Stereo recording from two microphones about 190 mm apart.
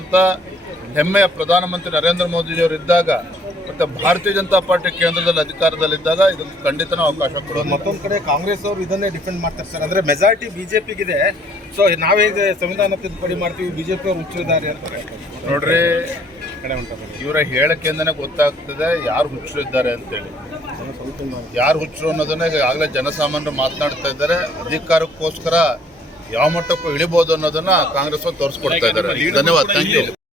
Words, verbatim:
ಹೆಮ್ಮೆಯ ಪ್ರಧಾನಮಂತ್ರಿ ನರೇಂದ್ರ ಮೋದಿಜಿಯವರು ಇದ್ದಾಗ ಮತ್ತು ಭಾರತೀಯ ಜನತಾ ಪಾರ್ಟಿ ಕೇಂದ್ರದಲ್ಲಿ ಅಧಿಕಾರದಲ್ಲಿದ್ದಾಗ ಇದಕ್ಕೆ ಖಂಡಿತ ಅವಕಾಶ ಕೊಡೋದು. ಮತ್ತೊಂದು ಕಡೆ ಕಾಂಗ್ರೆಸ್ ಅವರು ಇದನ್ನೇ ಡಿಫೆಂಡ್ ಮಾಡ್ತಾರೆ ಸರ್, ಅಂದರೆ ಮೆಜಾರಿಟಿ ಬಿಜೆಪಿಗಿದೆ, ಸೊ ನಾವೇ ಸಂವಿಧಾನ ತಿದ್ದುಪಡಿ ಮಾಡ್ತೀವಿ, ಬಿಜೆಪಿ ಅವರು ಹುಚ್ಚಿದ್ದಾರೆ ಅಂತಾರೆ. ನೋಡ್ರಿ, ಇವರ ಹೇಳಿಕೆಯಿಂದನೇ ಗೊತ್ತಾಗ್ತದೆ ಯಾರು ಹುಚ್ಚರು ಇದ್ದಾರೆ ಅಂತೇಳಿ. ಯಾರು ಹುಚ್ಚರು ಅನ್ನೋದನ್ನ ಈಗಾಗಲೇ ಜನಸಾಮಾನ್ಯರು ಮಾತನಾಡ್ತಾ ಇದ್ದಾರೆ. ಅಧಿಕಾರಕ್ಕೋಸ್ಕರ ಯಾವ ಮಟ್ಟಕ್ಕೂ ಇಳಿಬೋದು ಅನ್ನೋದನ್ನ ಕಾಂಗ್ರೆಸ್ ತೋರಿಸ್ಕೊಡ್ತಾ ಇದ್ದಾರೆ. ಧನ್ಯವಾದ. Thank you.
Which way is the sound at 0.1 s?
5° right (ahead or behind).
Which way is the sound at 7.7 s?
45° right (ahead or behind).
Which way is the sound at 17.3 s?
10° right (ahead or behind).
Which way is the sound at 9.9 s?
50° right (ahead or behind).